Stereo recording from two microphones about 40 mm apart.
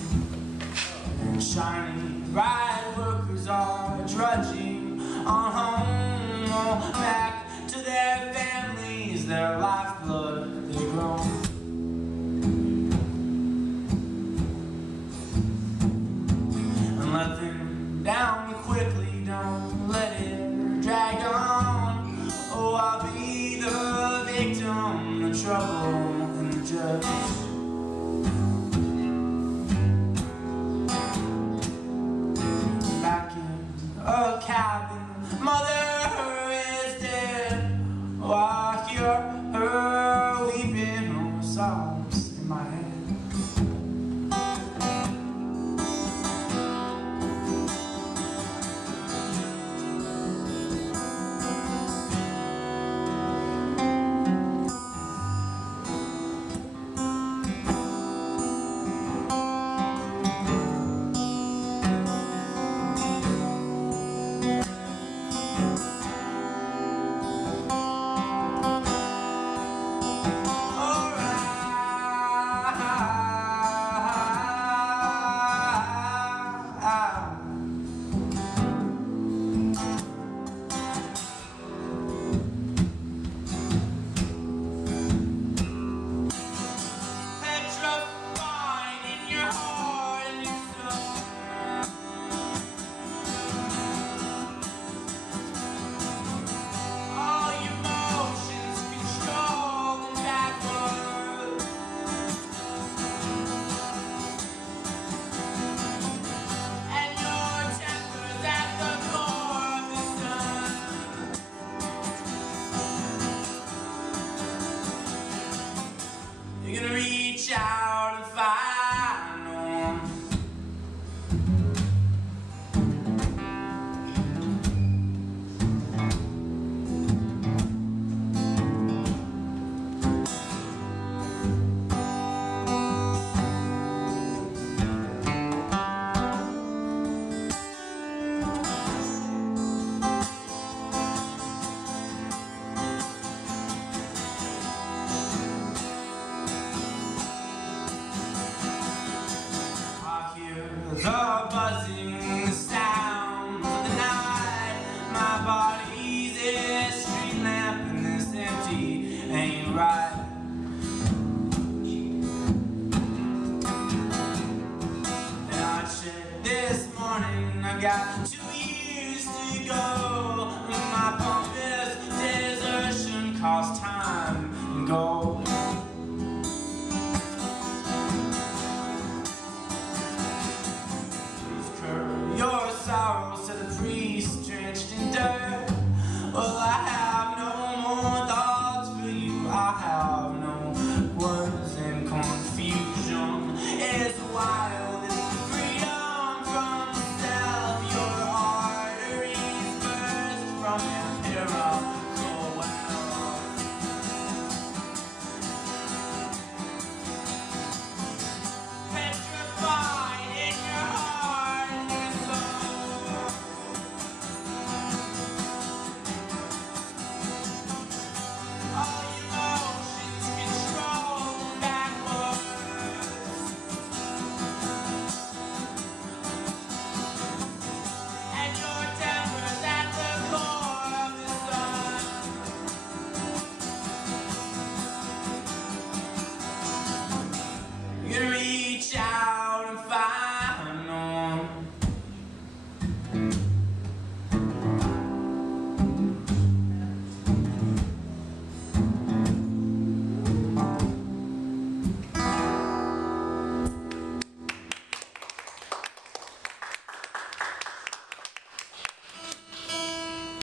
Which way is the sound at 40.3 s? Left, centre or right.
Centre.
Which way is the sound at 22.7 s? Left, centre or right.
Centre.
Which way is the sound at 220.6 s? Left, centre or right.
Centre.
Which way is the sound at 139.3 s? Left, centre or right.
Centre.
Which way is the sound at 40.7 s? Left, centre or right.
Centre.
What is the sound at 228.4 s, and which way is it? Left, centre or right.
Music, centre.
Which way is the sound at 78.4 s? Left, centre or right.
Centre.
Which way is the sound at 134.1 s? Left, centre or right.
Centre.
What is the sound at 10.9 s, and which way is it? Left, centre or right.
Music, centre.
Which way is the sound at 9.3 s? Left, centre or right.
Centre.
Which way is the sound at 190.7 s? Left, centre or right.
Centre.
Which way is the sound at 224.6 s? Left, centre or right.
Centre.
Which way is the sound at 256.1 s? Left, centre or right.
Centre.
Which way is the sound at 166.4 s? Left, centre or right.
Centre.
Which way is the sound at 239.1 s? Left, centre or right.
Centre.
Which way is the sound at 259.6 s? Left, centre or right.
Centre.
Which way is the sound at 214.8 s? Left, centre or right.
Centre.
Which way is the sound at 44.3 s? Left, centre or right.
Centre.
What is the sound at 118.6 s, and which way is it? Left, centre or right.
Music, centre.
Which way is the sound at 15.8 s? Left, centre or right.
Centre.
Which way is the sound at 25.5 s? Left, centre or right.
Centre.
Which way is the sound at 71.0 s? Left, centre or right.
Centre.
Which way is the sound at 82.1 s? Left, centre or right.
Right.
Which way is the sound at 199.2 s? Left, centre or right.
Centre.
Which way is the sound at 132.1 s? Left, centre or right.
Centre.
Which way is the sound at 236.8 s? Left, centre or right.
Centre.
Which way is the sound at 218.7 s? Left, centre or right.
Centre.